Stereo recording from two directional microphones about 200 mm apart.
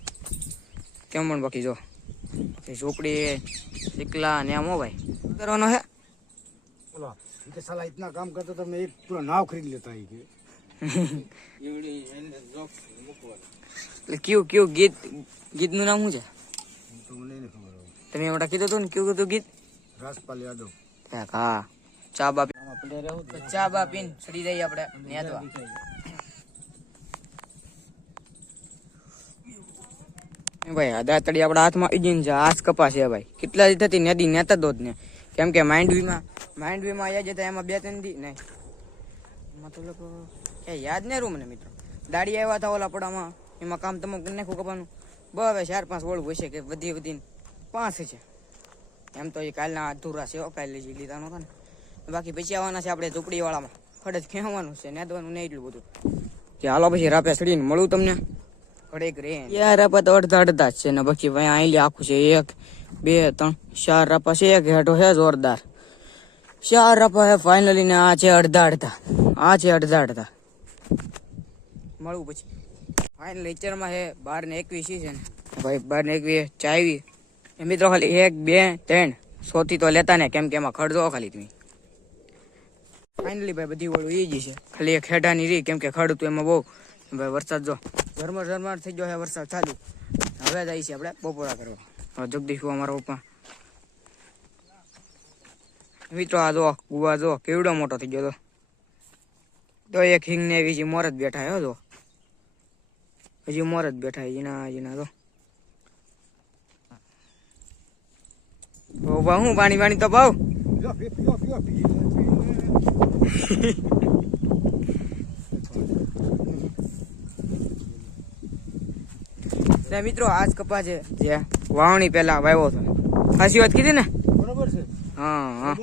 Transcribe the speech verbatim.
કેમ પણ બાકી જો ઝોપડી શીકલા ને આમ હો ભાઈ કરવાનો હે બોલો કે સાલા इतना काम करता तो मैं एक पूरा नाव खरीद लेता ही के एवडी એને જોક મૂકવા એટલે ક્યું ક્યું ગીત ગીતનું નામ શું છે તો મને નહીં ખબર તમે એમડા કીધું તો ને ક્યું કીધું ગીત રાજપાલ યાદવ હા ચા બા આપણે રહેવું તો ચા બા પીન ચડી જઈએ આપણે નેદવા ભાઈ આ દાતડી આપણા હાથમાં ઈજીન છે આસ કપાસ છે ભાઈ કેટલા દી થતી નદી નેતા દો જ ને કેમ કે માંડવીમાં માંડવીમાં આવ્યા જતા એમાં બે ત્રણ દી નહીં મતલબ ક્યાં યાદ નહીં રહ્યું મને મિત્રો દાડી આવ્યા હતા ઓલા પડામાં એમાં કામ તમે કરી નાખું કપાનું બસ હવે ચાર પાંચ વોળ હોય છે કે વધી વધીને પાંચ છે એમ તો એ કાલના અધૂરા છે કાલે લઈ લીધા નહોતા ને બાકી પછી આવવાના છે આપણે ઝૂંપડીવાળામાં ખડજ ખેવાનું છે નેદવાનું નહીં એટલું બધું કે હાલો પછી રાપે સડીને મળું તમને ઘડેક રે યાર રાપા તો અડધા અડધા જ છે ને બાકી ભાઈ અહીં આખું છે એક બે ત્રણ ચાર રાપા છે એક હેઠો છે જોરદાર ચાર રાપા છે ફાઇનલી ને આ છે અડધા અડધા આ છે અડધા અડધા મળું પછી ફાઇનલ લેક્ચરમાં છે બાર ને એકવીસ છે ને ભાઈ બાર ને એકવીસ ચાવી એ મિત્રો ખાલી એક બે ત્રણ સોથી તો લેતા ને કેમ કે એમાં ખડજો ખાલી તમે ફાઇનલી ભાઈ બધી વળું એ જ છે ખાલી એક હેઠાની રહી કેમ કે ખડ હતું એમાં બહુ ભાઈ વરસાદ જો ઝરમર ઝરમર થઈ ગયો છે વરસાદ ચાલુ હવે જાય છે આપણે બપોરા કરવા હવે જગદીશ અમારો પપ્પા મિત્રો આ જો ગુવા જો કેવડો મોટો થઈ ગયો તો એક હિંગ ને એવી મોર જ બેઠા હે જો હજી મોર જ બેઠા જીના જીના તો ઓ હું પાણી પાણી તો પાવ મિત્રો આજ કપા છે જે વાવણી પેલા વાવ્યો હતો ખાસી વાત કીધી ને બરોબર છે હા હા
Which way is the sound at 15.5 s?
20° right (ahead or behind).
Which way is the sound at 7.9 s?
20° right (ahead or behind).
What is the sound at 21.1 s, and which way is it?
A man's voice, 15° right (ahead or behind).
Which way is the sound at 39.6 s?
10° right (ahead or behind).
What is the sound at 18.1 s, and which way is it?
Speech, 15° right (ahead or behind).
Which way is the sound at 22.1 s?
5° right (ahead or behind).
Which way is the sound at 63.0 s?
35° left (ahead or behind).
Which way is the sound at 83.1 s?
Centre (ahead or behind).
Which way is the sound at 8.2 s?
5° right (ahead or behind).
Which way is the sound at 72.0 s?
Centre (ahead or behind).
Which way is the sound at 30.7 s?
Centre (ahead or behind).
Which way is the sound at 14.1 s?
5° right (ahead or behind).